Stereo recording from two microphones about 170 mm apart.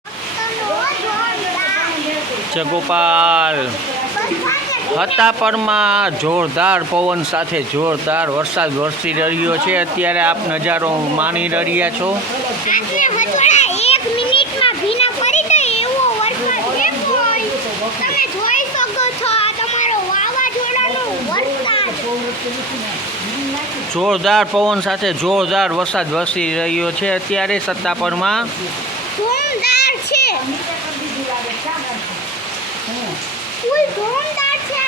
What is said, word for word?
જગોપાલ હતા પરમાં જોરદાર પવન સાથે જોરદાર વરસાદ વરસી રહ્યો છે. અત્યારે આપ નજારો માણી રહ્યા છો. જોરદાર પવન સાથે જોરદાર વરસાદ વરસી રહ્યો છે અત્યારે સત્તાપરમાં. જોરદાર છે.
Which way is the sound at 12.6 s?
50° left (ahead or behind).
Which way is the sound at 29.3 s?
70° left (ahead or behind).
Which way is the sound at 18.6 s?
45° left (ahead or behind).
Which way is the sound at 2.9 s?
5° right (ahead or behind).